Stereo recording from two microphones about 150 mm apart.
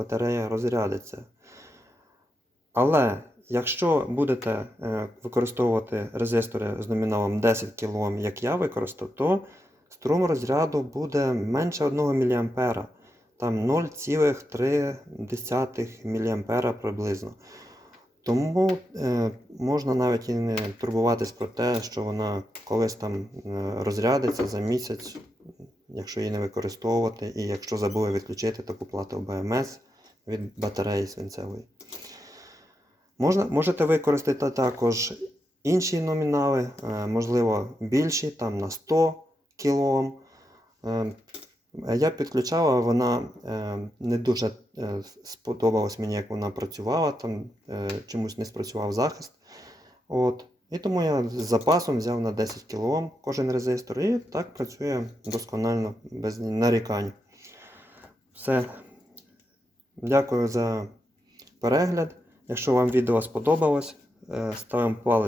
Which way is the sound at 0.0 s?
20° right (ahead or behind).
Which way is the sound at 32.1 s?
20° right (ahead or behind).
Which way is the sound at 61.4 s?
25° right (ahead or behind).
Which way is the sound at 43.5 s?
25° right (ahead or behind).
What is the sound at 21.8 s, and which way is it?
Speech, 25° right (ahead or behind).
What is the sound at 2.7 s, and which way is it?
Speech, 15° right (ahead or behind).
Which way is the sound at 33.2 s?
20° right (ahead or behind).